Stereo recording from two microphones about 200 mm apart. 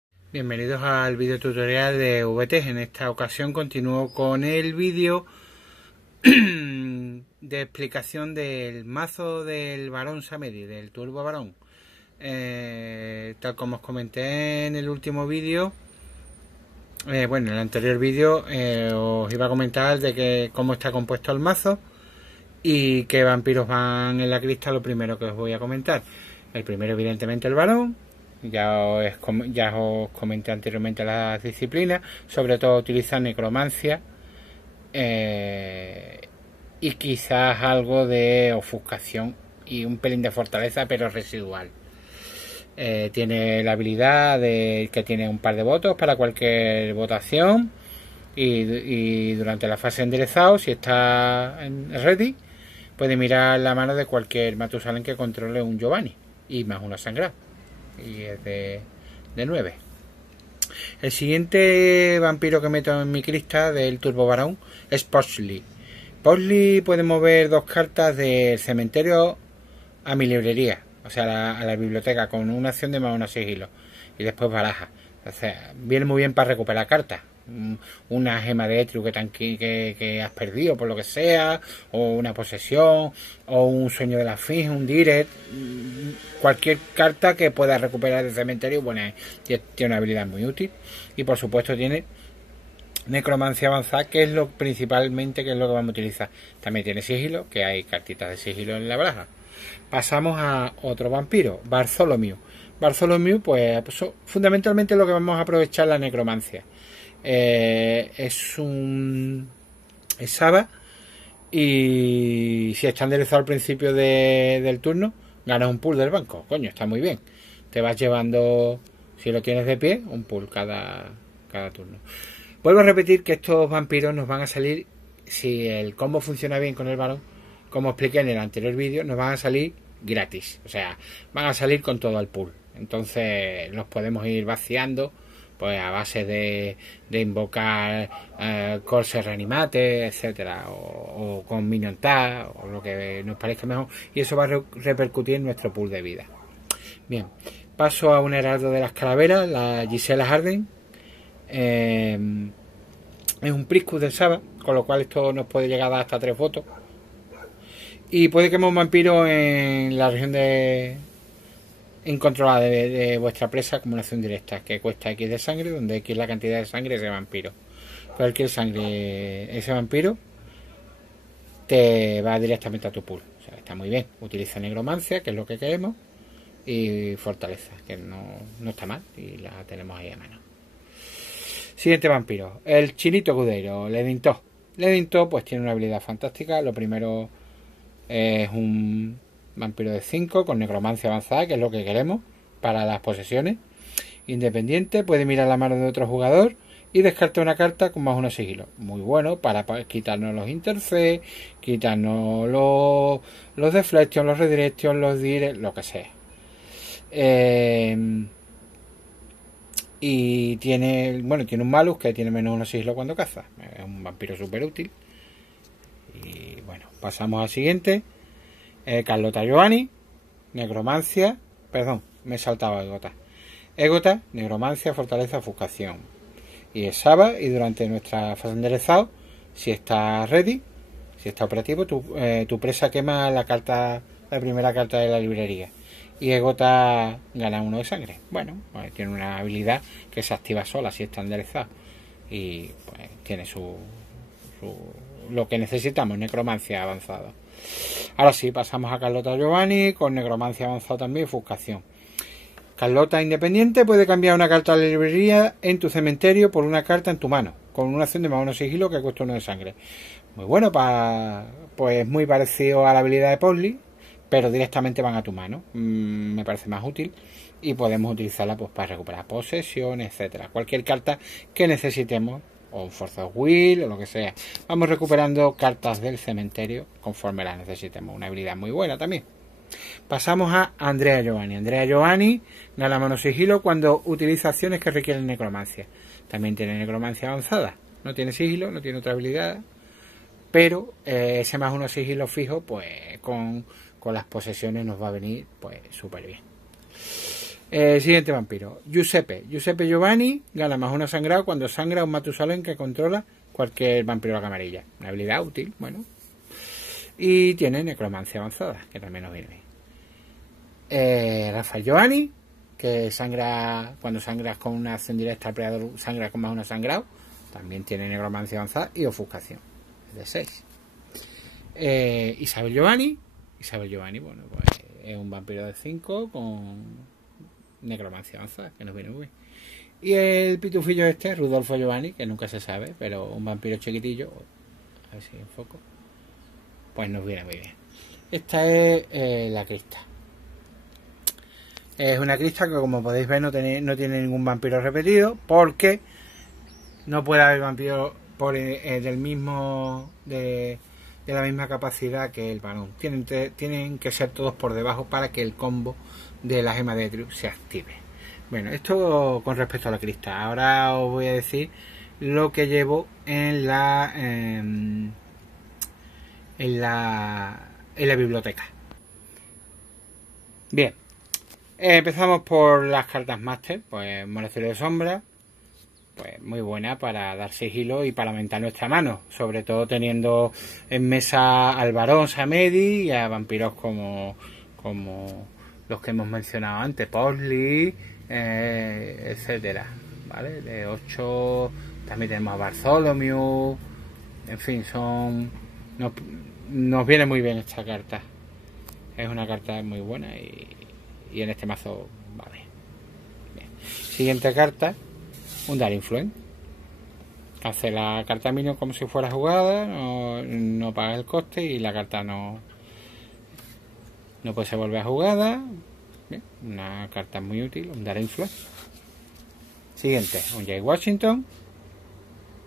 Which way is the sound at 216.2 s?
10° right (ahead or behind).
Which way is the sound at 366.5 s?
10° right (ahead or behind).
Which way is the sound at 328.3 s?
55° right (ahead or behind).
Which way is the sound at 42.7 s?
5° right (ahead or behind).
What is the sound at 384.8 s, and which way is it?
Speech, 5° left (ahead or behind).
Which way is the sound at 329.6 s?
30° right (ahead or behind).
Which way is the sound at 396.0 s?
5° left (ahead or behind).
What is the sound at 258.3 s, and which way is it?
Speech, 5° right (ahead or behind).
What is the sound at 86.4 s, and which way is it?
Speech, 5° right (ahead or behind).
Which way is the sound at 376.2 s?
5° right (ahead or behind).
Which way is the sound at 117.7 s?
Centre (ahead or behind).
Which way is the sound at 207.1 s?
Centre (ahead or behind).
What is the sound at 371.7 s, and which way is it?
Speech, 10° right (ahead or behind).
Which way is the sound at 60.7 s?
5° right (ahead or behind).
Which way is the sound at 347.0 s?
10° right (ahead or behind).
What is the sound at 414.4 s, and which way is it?
Speech, 5° right (ahead or behind).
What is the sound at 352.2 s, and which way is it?
Speech, 10° right (ahead or behind).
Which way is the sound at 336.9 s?
40° right (ahead or behind).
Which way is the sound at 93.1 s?
Centre (ahead or behind).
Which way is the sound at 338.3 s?
25° right (ahead or behind).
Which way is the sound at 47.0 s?
5° right (ahead or behind).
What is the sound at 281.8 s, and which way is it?
Speech, 10° right (ahead or behind).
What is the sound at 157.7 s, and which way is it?
Speech, 5° right (ahead or behind).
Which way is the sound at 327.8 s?
30° right (ahead or behind).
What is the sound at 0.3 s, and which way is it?
Speech, 5° right (ahead or behind).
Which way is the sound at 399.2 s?
10° right (ahead or behind).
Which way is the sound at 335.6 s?
25° right (ahead or behind).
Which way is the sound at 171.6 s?
5° right (ahead or behind).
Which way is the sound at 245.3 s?
Centre (ahead or behind).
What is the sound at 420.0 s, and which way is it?
Speech, 15° right (ahead or behind).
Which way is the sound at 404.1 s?
5° right (ahead or behind).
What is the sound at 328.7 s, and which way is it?
Speech, 50° right (ahead or behind).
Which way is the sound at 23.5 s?
10° right (ahead or behind).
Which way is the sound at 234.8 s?
5° right (ahead or behind).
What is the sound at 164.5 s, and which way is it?
Speech, 5° right (ahead or behind).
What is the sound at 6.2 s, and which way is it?
Speech, centre (ahead or behind).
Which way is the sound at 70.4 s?
Centre (ahead or behind).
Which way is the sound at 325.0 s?
25° right (ahead or behind).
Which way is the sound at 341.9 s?
25° right (ahead or behind).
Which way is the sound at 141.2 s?
10° right (ahead or behind).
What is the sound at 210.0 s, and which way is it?
Speech, centre (ahead or behind).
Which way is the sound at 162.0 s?
5° right (ahead or behind).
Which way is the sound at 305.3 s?
10° right (ahead or behind).